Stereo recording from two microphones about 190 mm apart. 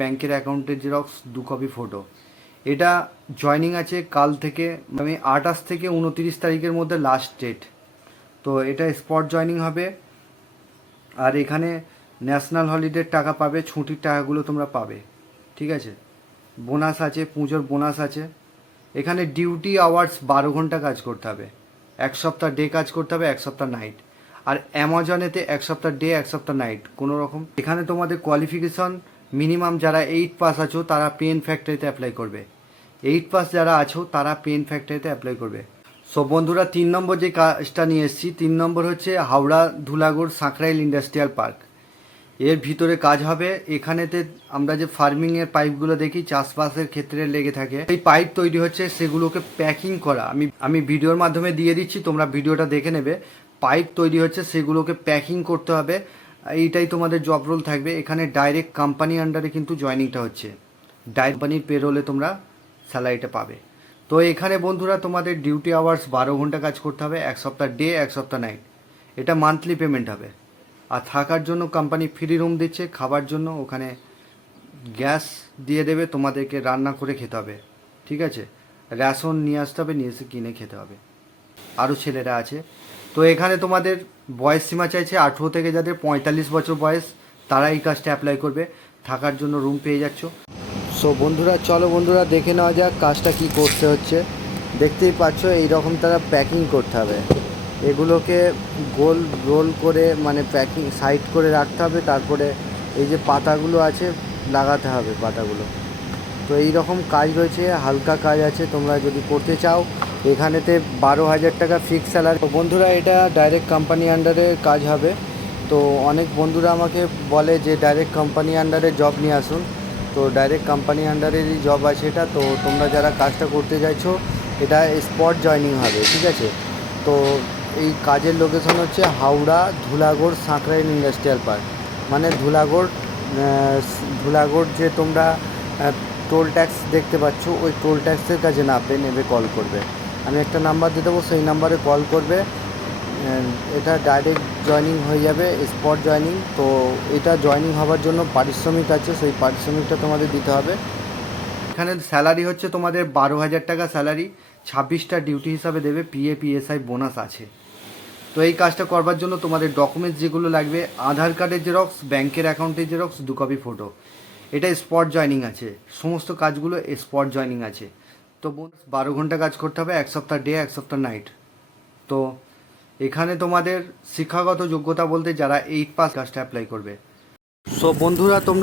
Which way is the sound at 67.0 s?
5° right (ahead or behind).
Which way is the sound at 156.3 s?
10° right (ahead or behind).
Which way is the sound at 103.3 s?
10° left (ahead or behind).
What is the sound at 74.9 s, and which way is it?
Speech, 5° right (ahead or behind).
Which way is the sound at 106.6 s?
15° left (ahead or behind).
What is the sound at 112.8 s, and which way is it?
Speech, 35° left (ahead or behind).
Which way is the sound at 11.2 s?
10° right (ahead or behind).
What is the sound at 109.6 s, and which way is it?
Speech, 15° left (ahead or behind).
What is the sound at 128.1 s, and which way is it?
Speech, 20° left (ahead or behind).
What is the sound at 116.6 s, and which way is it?
Speech, 25° left (ahead or behind).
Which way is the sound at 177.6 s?
30° left (ahead or behind).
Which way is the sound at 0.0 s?
10° right (ahead or behind).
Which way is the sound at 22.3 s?
5° right (ahead or behind).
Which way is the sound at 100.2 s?
15° left (ahead or behind).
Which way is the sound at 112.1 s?
10° left (ahead or behind).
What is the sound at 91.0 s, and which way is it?
Speech, 40° left (ahead or behind).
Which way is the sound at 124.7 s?
20° left (ahead or behind).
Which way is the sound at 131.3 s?
20° left (ahead or behind).